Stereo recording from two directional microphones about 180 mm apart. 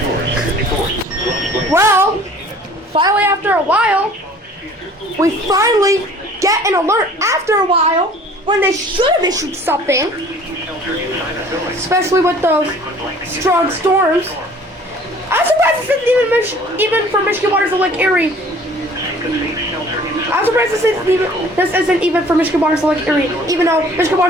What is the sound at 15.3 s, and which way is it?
A woman's voice, 15° right (ahead or behind).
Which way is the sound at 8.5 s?
25° right (ahead or behind).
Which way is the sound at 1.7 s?
15° right (ahead or behind).